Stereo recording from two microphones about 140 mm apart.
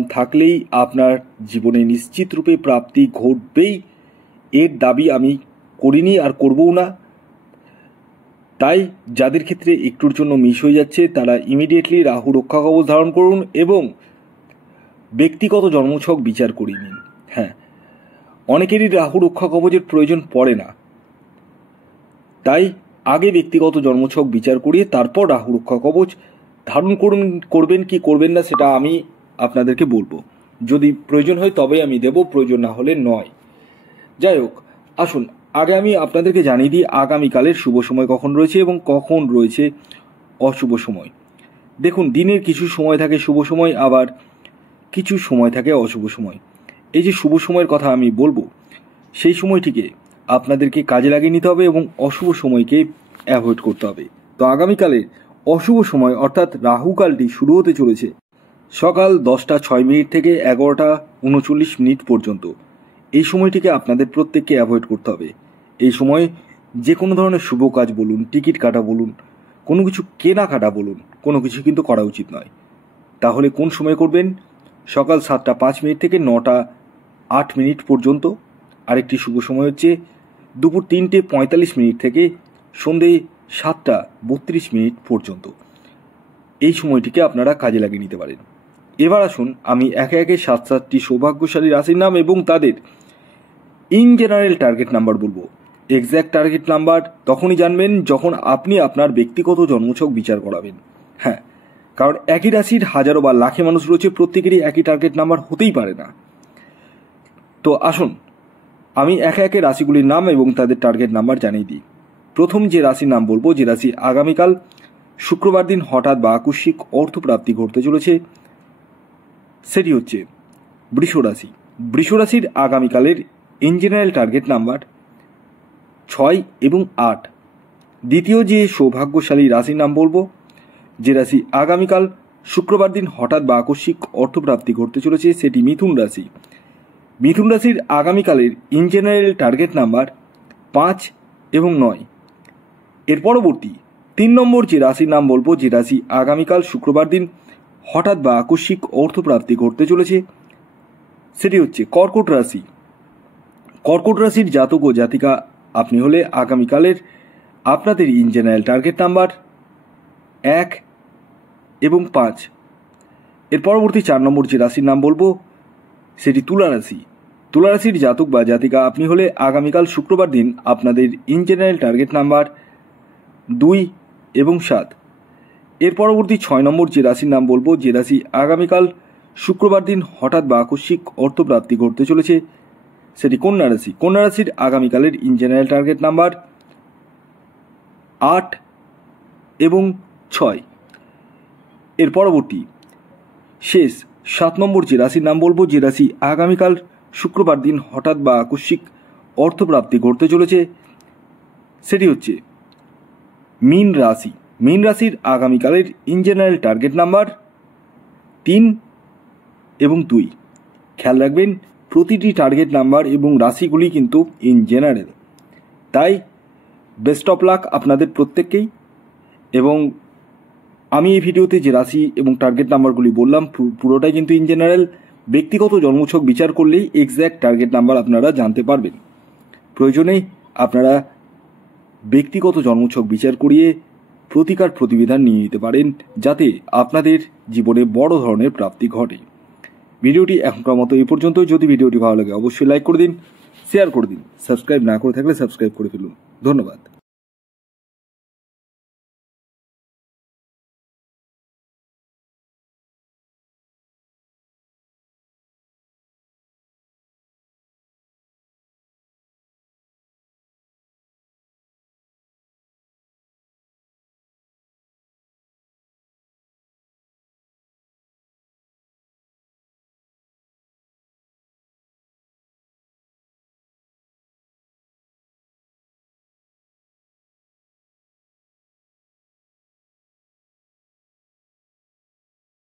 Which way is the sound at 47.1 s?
15° right (ahead or behind).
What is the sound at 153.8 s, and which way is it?
A man's voice, 15° right (ahead or behind).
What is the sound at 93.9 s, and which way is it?
A man's voice, 15° right (ahead or behind).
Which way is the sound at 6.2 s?
15° right (ahead or behind).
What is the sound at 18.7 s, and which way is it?
Speech, 15° right (ahead or behind).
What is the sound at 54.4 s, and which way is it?
Speech, 25° right (ahead or behind).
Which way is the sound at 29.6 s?
15° right (ahead or behind).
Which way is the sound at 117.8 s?
20° right (ahead or behind).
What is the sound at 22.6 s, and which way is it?
Speech, 15° right (ahead or behind).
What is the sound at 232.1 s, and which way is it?
Speech, 15° right (ahead or behind).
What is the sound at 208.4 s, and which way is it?
A man's voice, 15° right (ahead or behind).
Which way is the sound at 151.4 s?
15° right (ahead or behind).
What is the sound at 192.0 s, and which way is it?
Speech, 15° right (ahead or behind).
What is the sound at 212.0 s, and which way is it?
Speech, 20° right (ahead or behind).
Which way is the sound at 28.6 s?
35° right (ahead or behind).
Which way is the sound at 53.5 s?
5° right (ahead or behind).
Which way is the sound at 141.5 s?
15° right (ahead or behind).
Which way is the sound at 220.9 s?
15° right (ahead or behind).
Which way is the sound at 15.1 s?
10° right (ahead or behind).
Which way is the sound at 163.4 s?
15° right (ahead or behind).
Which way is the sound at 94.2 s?
15° right (ahead or behind).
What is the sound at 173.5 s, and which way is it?
A man's voice, 15° right (ahead or behind).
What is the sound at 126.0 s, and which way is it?
A man's voice, 20° right (ahead or behind).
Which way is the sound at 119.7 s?
20° right (ahead or behind).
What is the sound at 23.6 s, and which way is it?
Speech, 10° right (ahead or behind).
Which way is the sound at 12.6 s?
10° right (ahead or behind).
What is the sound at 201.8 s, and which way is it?
Speech, 15° right (ahead or behind).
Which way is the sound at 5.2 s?
15° right (ahead or behind).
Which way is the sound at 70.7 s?
15° right (ahead or behind).